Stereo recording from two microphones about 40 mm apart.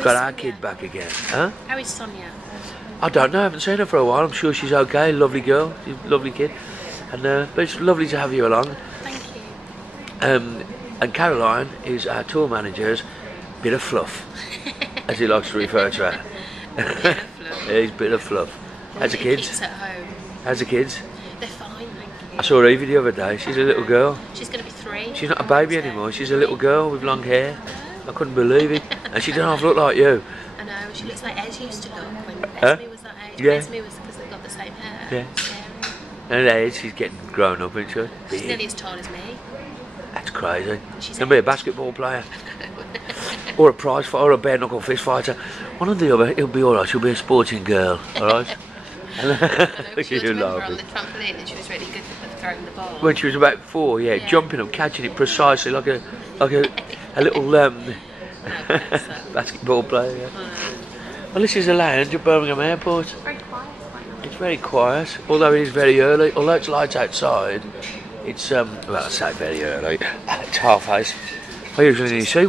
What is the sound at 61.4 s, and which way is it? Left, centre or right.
Speech, left.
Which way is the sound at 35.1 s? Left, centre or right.
Centre.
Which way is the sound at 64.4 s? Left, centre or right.
Left.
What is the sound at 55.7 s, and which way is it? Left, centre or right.
A man's voice, centre.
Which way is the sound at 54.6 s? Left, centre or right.
Right.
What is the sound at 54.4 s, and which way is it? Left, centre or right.
Speech, centre.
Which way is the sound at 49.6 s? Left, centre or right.
Centre.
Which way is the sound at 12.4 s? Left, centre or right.
Centre.